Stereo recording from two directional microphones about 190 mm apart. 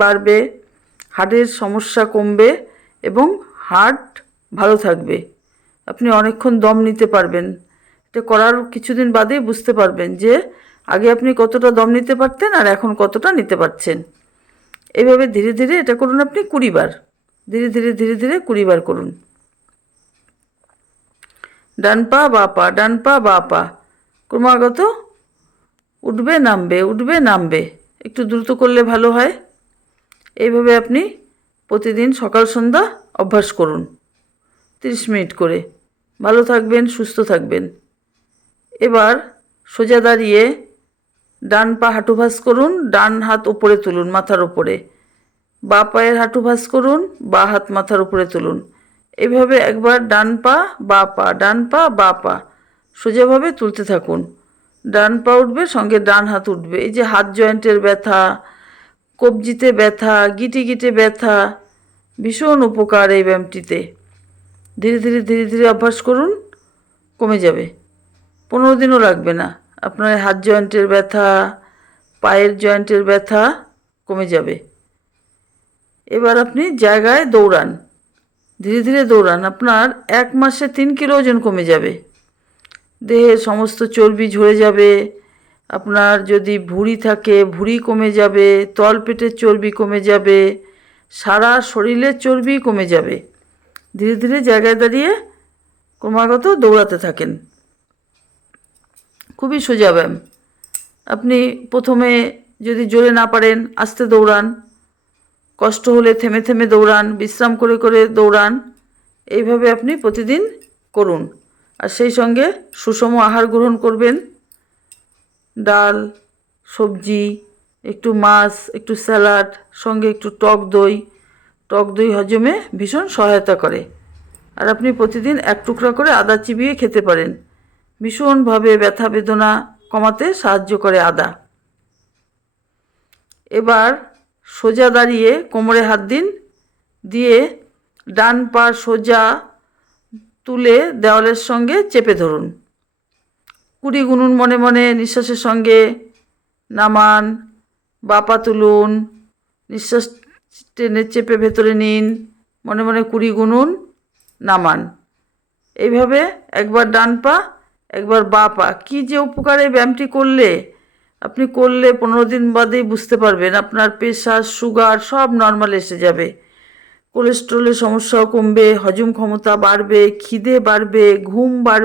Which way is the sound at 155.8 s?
5° right (ahead or behind).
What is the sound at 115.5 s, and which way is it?
Speech, 15° right (ahead or behind).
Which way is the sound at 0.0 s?
10° right (ahead or behind).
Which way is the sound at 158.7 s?
10° right (ahead or behind).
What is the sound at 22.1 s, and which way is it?
A man's voice, 15° right (ahead or behind).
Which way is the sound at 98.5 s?
20° right (ahead or behind).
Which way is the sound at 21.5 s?
5° right (ahead or behind).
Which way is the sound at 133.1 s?
5° right (ahead or behind).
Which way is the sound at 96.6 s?
25° right (ahead or behind).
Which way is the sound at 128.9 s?
10° right (ahead or behind).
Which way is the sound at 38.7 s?
5° right (ahead or behind).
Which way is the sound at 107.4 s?
5° right (ahead or behind).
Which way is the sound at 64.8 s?
Centre (ahead or behind).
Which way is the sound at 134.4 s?
5° right (ahead or behind).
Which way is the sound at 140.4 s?
5° right (ahead or behind).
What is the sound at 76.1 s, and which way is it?
A woman's voice, 10° right (ahead or behind).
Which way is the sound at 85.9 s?
5° right (ahead or behind).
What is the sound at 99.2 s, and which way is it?
Speech, 5° right (ahead or behind).